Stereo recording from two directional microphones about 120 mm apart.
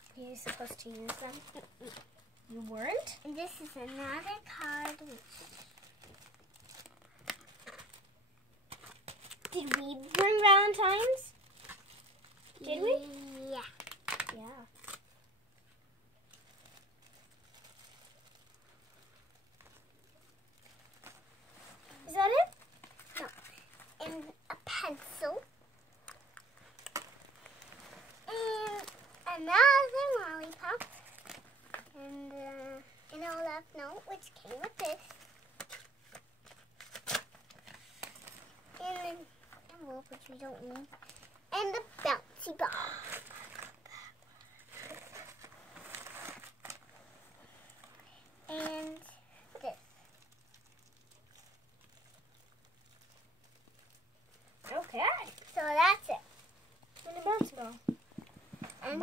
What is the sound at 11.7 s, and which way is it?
Crumpling, 15° right (ahead or behind).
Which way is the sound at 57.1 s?
35° right (ahead or behind).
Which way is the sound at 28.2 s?
Centre (ahead or behind).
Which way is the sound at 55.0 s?
30° right (ahead or behind).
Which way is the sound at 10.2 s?
50° right (ahead or behind).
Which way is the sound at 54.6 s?
20° right (ahead or behind).